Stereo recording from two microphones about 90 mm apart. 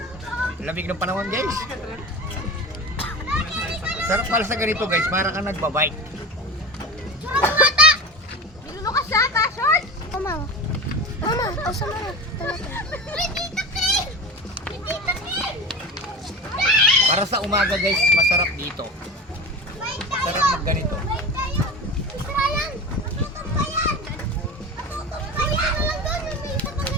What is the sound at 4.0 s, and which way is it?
Speech, 25° right (ahead or behind).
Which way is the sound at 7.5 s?
15° right (ahead or behind).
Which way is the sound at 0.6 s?
20° right (ahead or behind).